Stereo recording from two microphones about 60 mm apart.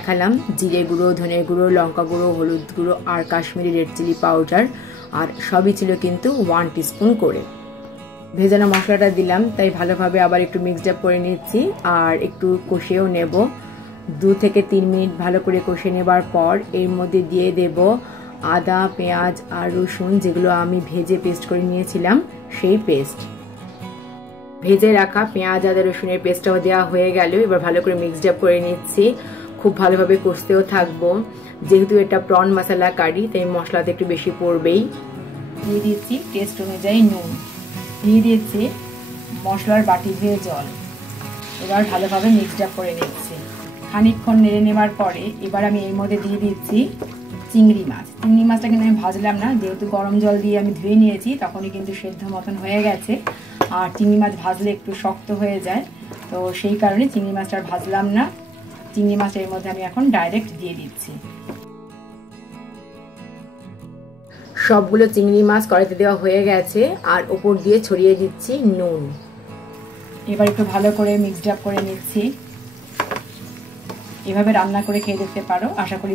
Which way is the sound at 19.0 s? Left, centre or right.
Left.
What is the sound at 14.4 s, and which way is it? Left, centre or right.
Speech, left.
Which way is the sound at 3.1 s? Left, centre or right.
Left.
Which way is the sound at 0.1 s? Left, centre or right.
Left.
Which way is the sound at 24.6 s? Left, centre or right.
Left.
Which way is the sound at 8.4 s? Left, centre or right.
Left.